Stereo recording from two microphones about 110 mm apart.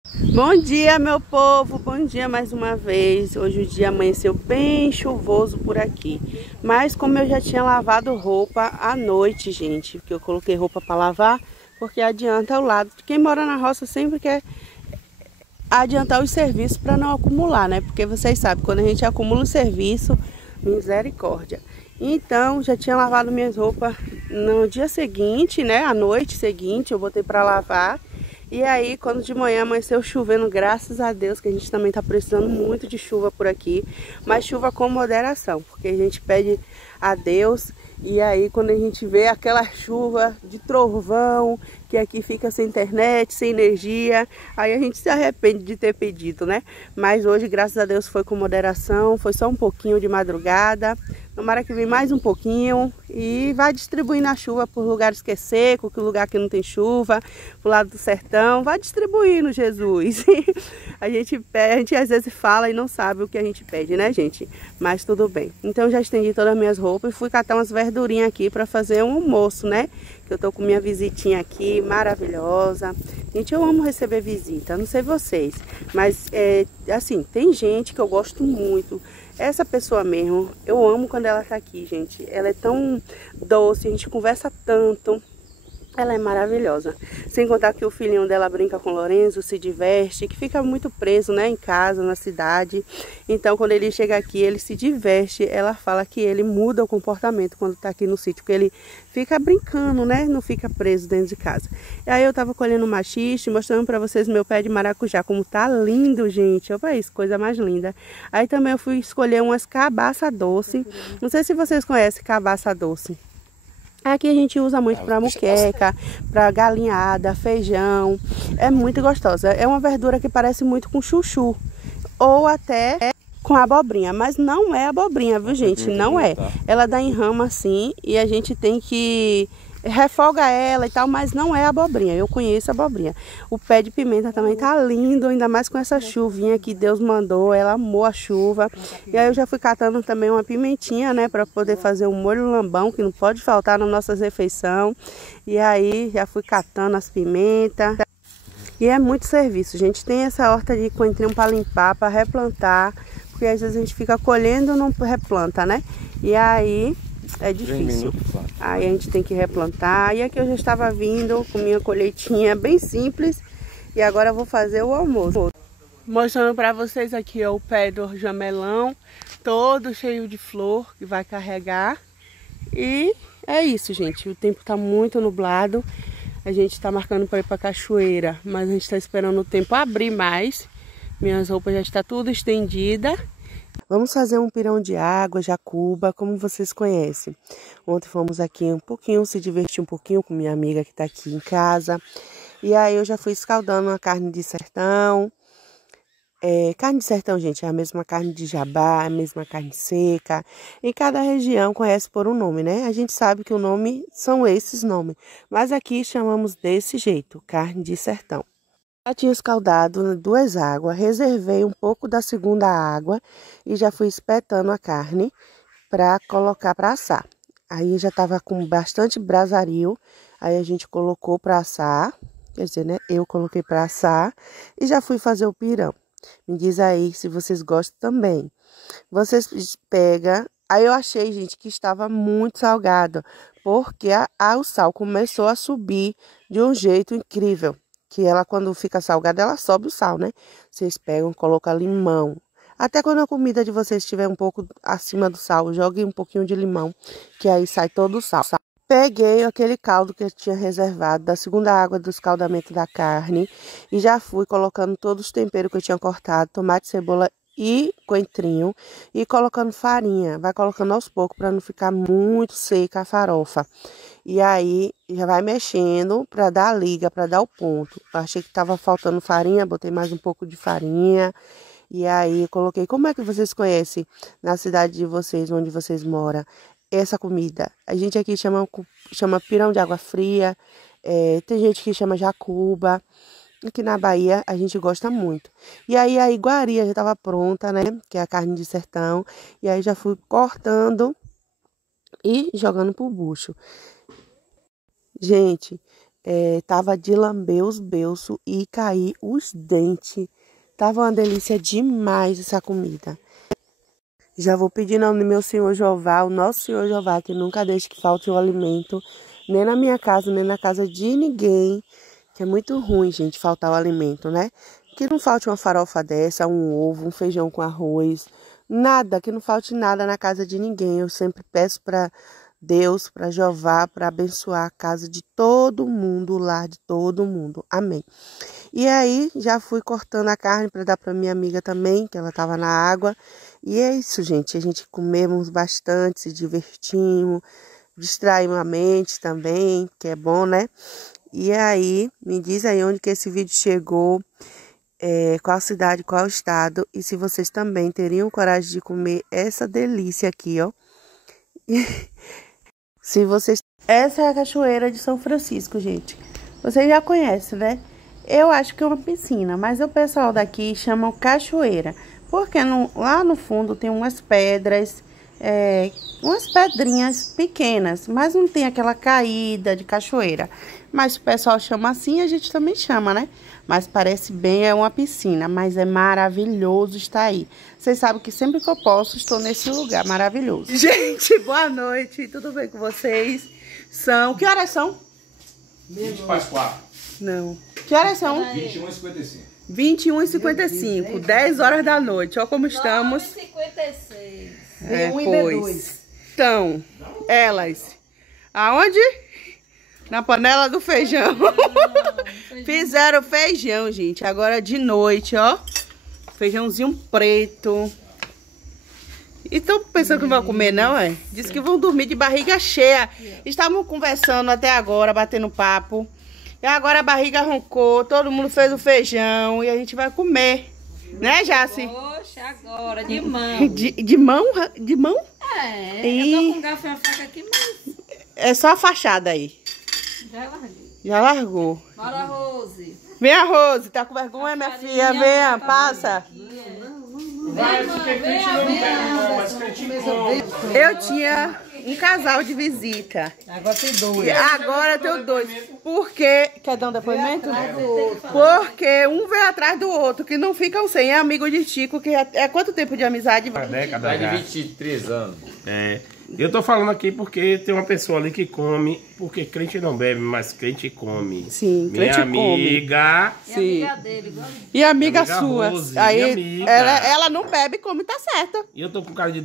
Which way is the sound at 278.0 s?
Centre (ahead or behind).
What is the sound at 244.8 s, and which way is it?
Speech, 25° left (ahead or behind).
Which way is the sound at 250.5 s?
5° left (ahead or behind).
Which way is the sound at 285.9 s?
Centre (ahead or behind).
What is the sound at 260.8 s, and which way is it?
Speech, centre (ahead or behind).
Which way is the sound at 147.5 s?
10° right (ahead or behind).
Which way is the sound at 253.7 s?
5° right (ahead or behind).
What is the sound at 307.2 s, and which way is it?
Speech, 45° left (ahead or behind).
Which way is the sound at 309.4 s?
30° left (ahead or behind).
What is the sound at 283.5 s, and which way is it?
Speech, 20° left (ahead or behind).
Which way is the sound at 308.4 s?
50° left (ahead or behind).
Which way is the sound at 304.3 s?
25° right (ahead or behind).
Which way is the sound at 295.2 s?
15° right (ahead or behind).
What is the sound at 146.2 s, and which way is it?
Speech, 20° left (ahead or behind).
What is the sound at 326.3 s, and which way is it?
Speech, 15° left (ahead or behind).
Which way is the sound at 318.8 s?
50° left (ahead or behind).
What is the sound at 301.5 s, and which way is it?
Speech, 35° right (ahead or behind).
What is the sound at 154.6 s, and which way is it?
Speech, 25° left (ahead or behind).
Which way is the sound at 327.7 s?
25° left (ahead or behind).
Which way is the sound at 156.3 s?
10° left (ahead or behind).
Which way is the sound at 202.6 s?
10° right (ahead or behind).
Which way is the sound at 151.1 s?
Centre (ahead or behind).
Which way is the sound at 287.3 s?
20° left (ahead or behind).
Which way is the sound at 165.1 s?
20° right (ahead or behind).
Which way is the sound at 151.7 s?
15° left (ahead or behind).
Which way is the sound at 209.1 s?
35° right (ahead or behind).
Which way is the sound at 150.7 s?
20° left (ahead or behind).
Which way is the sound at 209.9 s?
20° left (ahead or behind).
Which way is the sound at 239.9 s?
5° right (ahead or behind).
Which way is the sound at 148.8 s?
5° left (ahead or behind).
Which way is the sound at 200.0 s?
10° right (ahead or behind).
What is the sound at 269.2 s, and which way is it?
Speech, 20° left (ahead or behind).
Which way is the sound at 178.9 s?
20° left (ahead or behind).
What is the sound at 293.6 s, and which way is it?
Speech, 25° left (ahead or behind).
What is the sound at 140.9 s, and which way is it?
Speech, 5° left (ahead or behind).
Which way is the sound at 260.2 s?
25° left (ahead or behind).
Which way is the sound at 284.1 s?
5° right (ahead or behind).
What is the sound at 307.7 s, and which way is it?
Speech, 90° left.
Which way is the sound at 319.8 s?
30° left (ahead or behind).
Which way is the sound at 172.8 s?
20° left (ahead or behind).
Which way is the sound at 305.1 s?
5° right (ahead or behind).